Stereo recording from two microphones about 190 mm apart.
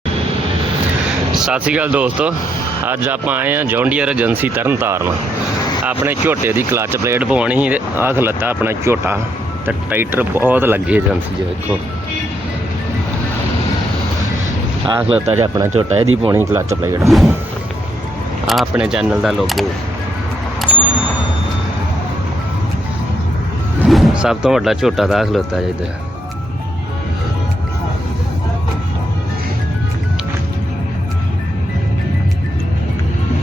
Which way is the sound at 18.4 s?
Centre (ahead or behind).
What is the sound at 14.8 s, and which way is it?
Speech, 30° right (ahead or behind).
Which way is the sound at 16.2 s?
15° right (ahead or behind).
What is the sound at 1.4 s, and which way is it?
Speech, 5° right (ahead or behind).